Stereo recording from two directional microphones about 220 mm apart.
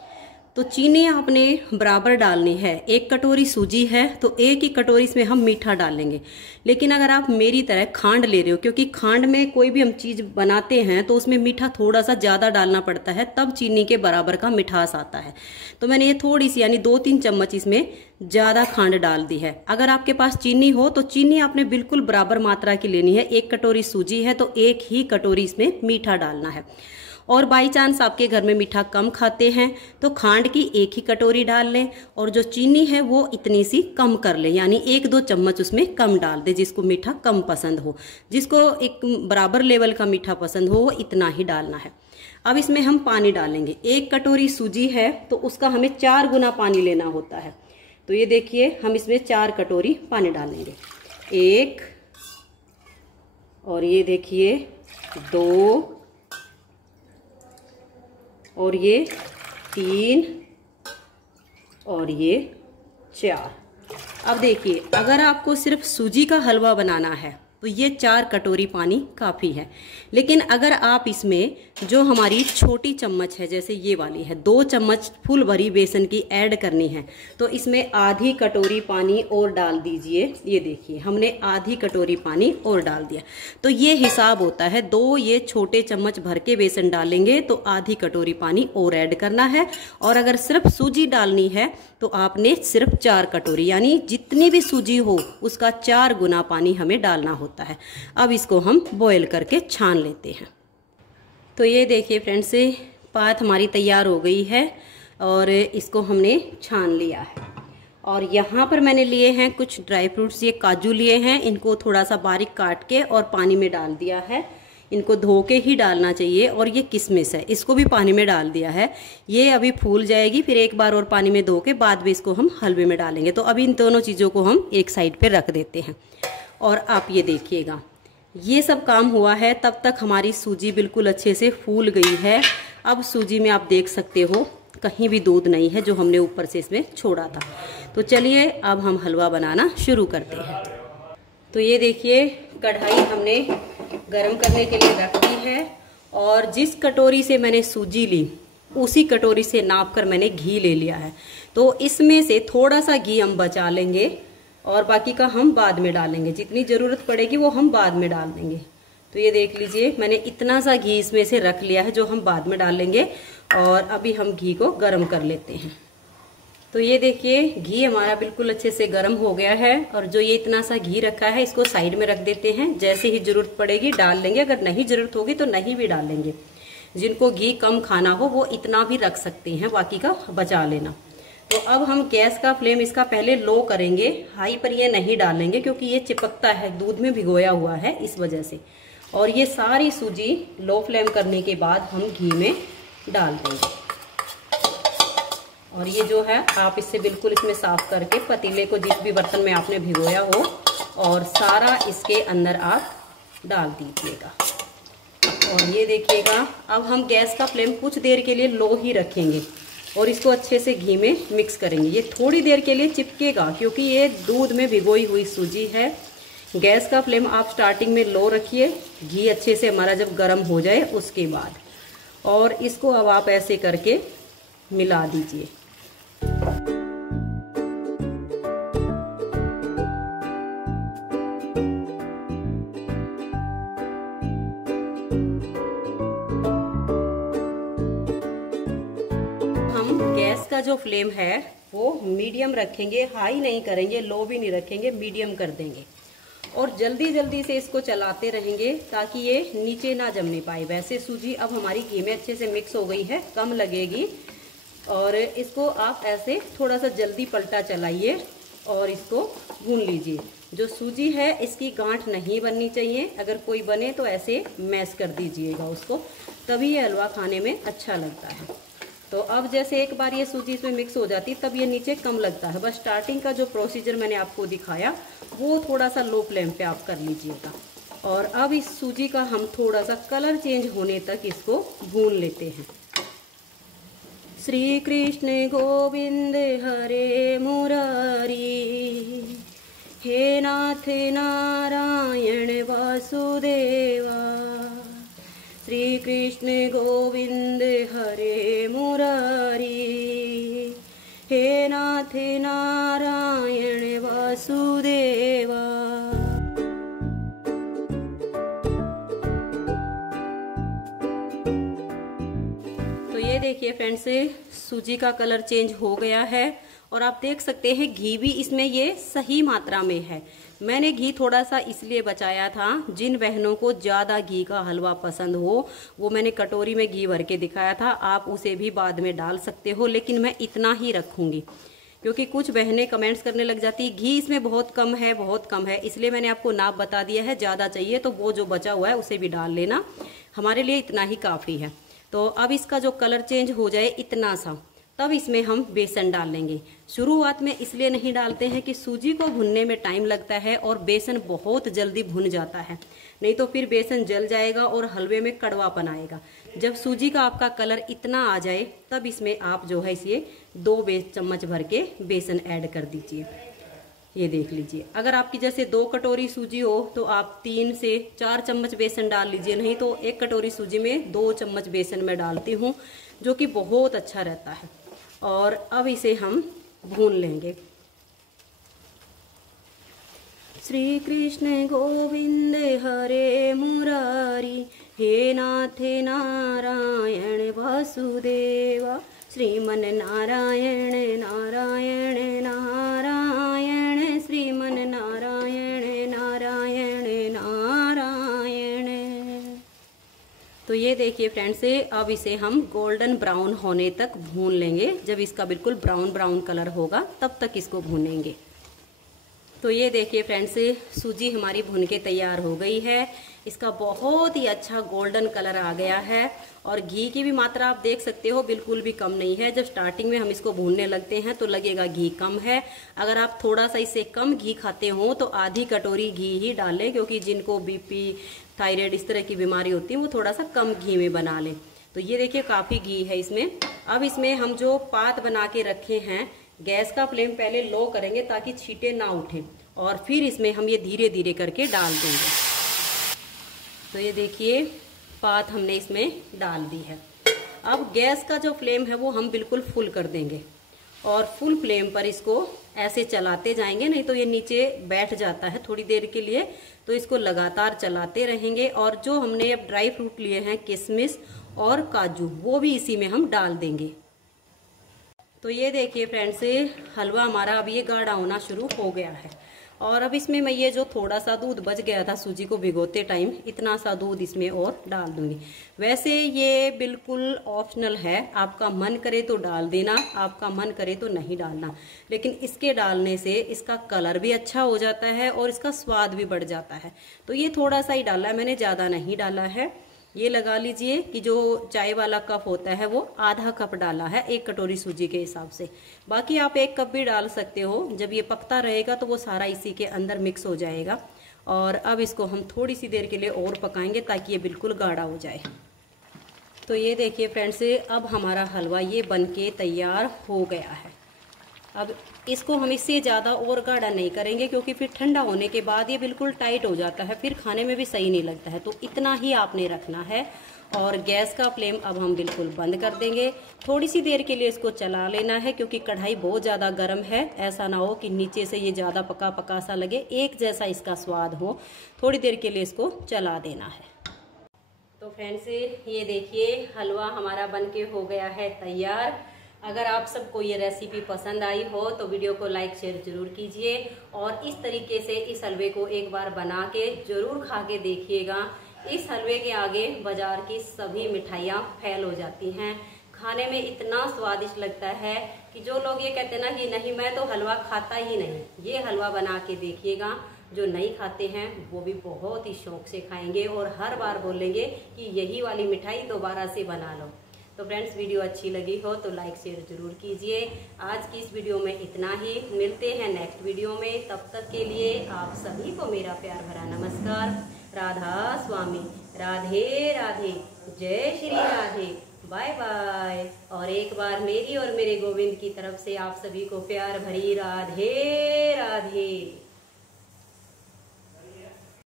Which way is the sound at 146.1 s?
50° left (ahead or behind).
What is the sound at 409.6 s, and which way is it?
A woman's voice, 50° left (ahead or behind).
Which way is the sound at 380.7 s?
50° left (ahead or behind).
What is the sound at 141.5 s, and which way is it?
Speech, 40° left (ahead or behind).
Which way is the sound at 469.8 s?
45° left (ahead or behind).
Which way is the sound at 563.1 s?
5° right (ahead or behind).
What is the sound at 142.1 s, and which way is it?
A woman's voice, 50° left (ahead or behind).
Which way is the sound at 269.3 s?
45° left (ahead or behind).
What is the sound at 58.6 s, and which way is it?
Speech, 35° left (ahead or behind).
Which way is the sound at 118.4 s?
50° left (ahead or behind).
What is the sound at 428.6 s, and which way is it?
Dishes, 50° left (ahead or behind).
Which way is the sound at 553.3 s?
5° right (ahead or behind).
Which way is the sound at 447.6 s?
50° left (ahead or behind).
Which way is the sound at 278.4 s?
50° left (ahead or behind).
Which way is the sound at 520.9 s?
40° left (ahead or behind).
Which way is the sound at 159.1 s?
50° left (ahead or behind).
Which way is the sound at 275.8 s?
50° left (ahead or behind).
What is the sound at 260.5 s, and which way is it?
Speech, 50° left (ahead or behind).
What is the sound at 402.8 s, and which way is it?
A woman's voice, 55° left (ahead or behind).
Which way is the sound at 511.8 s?
35° left (ahead or behind).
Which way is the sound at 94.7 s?
50° left (ahead or behind).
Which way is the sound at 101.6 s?
40° left (ahead or behind).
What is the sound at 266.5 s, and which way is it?
Speech, 50° left (ahead or behind).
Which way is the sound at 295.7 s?
50° left (ahead or behind).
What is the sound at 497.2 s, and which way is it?
A woman's voice, 45° left (ahead or behind).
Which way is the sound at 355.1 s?
50° left (ahead or behind).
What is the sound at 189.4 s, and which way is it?
Speech, 50° left (ahead or behind).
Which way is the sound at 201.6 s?
50° left (ahead or behind).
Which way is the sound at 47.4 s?
35° left (ahead or behind).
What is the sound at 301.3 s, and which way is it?
Music, 50° left (ahead or behind).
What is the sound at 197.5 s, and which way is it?
Speech, 50° left (ahead or behind).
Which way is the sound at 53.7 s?
35° left (ahead or behind).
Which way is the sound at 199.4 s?
50° left (ahead or behind).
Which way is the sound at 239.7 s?
55° left (ahead or behind).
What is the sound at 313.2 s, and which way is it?
A woman's voice, 55° left (ahead or behind).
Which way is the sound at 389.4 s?
55° left (ahead or behind).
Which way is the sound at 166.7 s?
50° left (ahead or behind).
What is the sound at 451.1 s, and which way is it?
Speech, 50° left (ahead or behind).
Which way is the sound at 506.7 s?
40° left (ahead or behind).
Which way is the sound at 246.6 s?
45° left (ahead or behind).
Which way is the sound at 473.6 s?
45° left (ahead or behind).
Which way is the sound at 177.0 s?
50° left (ahead or behind).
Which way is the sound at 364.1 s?
50° left (ahead or behind).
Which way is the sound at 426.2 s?
50° left (ahead or behind).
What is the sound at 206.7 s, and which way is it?
Speech, 50° left (ahead or behind).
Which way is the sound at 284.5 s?
55° left (ahead or behind).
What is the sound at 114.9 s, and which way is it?
A woman's voice, 50° left (ahead or behind).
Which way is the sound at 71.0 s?
50° left (ahead or behind).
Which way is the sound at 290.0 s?
50° left (ahead or behind).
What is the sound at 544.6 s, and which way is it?
A woman's voice, 5° right (ahead or behind).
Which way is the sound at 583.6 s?
5° right (ahead or behind).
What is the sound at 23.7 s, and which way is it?
Speech, 50° left (ahead or behind).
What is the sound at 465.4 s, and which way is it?
Speech, 50° left (ahead or behind).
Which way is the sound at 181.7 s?
50° left (ahead or behind).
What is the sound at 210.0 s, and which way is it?
Speech, 50° left (ahead or behind).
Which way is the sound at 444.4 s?
50° left (ahead or behind).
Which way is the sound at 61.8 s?
35° left (ahead or behind).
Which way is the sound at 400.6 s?
50° left (ahead or behind).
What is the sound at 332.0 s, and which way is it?
Speech, 50° left (ahead or behind).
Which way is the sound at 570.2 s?
5° right (ahead or behind).